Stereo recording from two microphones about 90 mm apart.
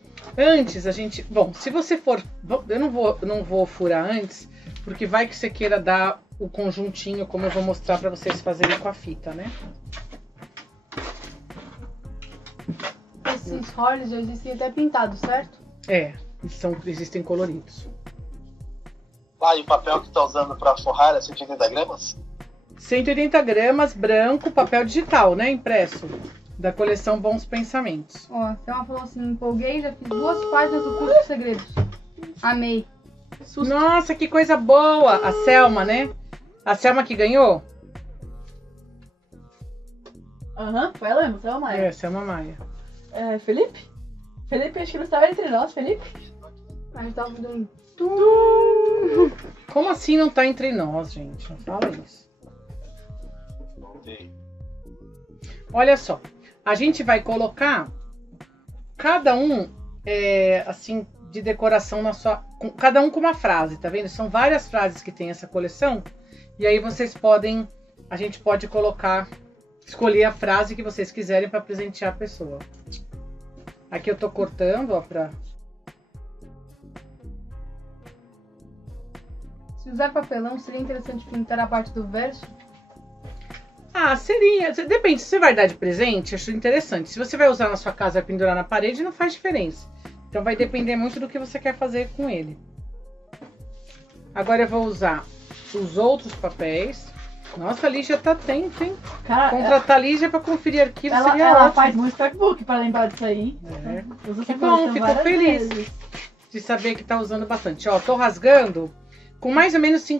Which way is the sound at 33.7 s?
5° right (ahead or behind).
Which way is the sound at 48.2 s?
55° right (ahead or behind).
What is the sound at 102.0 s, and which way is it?
Speech, 50° right (ahead or behind).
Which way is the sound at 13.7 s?
50° left (ahead or behind).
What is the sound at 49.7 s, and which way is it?
Speech, 5° right (ahead or behind).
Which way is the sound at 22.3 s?
Centre (ahead or behind).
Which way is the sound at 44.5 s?
55° right (ahead or behind).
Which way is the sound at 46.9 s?
35° left (ahead or behind).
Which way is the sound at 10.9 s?
25° right (ahead or behind).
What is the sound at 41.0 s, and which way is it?
Speech, 40° right (ahead or behind).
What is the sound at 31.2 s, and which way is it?
Speech, 40° left (ahead or behind).